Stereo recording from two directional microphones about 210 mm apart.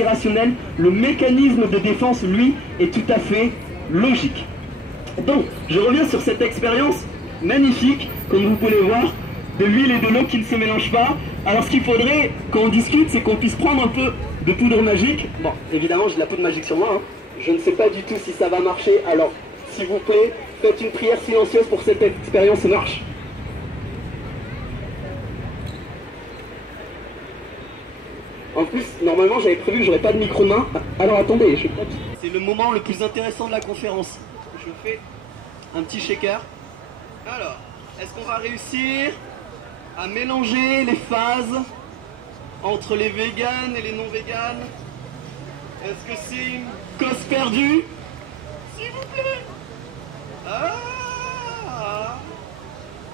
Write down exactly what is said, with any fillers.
Rationnel, le mécanisme de défense, lui, est tout à fait logique. Donc, je reviens sur cette expérience magnifique, comme vous pouvez voir, de l'huile et de l'eau qui ne se mélangent pas. Alors, ce qu'il faudrait, quand on discute, c'est qu'on puisse prendre un peu de poudre magique. Bon, évidemment, j'ai de la poudre magique sur moi, hein. Je ne sais pas du tout si ça va marcher, alors, s'il vous plaît, faites une prière silencieuse pour que cette expérience marche. En plus, normalement, j'avais prévu que j'aurais pas de micro de main. Alors attendez, je... c'est le moment le plus intéressant de la conférence. Je fais un petit shaker. Alors, est-ce qu'on va réussir à mélanger les phases entre les véganes et les non-véganes? Est-ce que c'est une cause perdue? S'il vous plaît. Ah,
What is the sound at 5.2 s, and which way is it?
Speech, 30° left (ahead or behind).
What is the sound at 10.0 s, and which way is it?
Speech, 35° left (ahead or behind).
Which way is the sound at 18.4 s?
20° left (ahead or behind).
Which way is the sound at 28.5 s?
15° left (ahead or behind).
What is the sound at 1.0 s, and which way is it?
Speech, 30° left (ahead or behind).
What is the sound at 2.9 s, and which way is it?
Speech, 30° left (ahead or behind).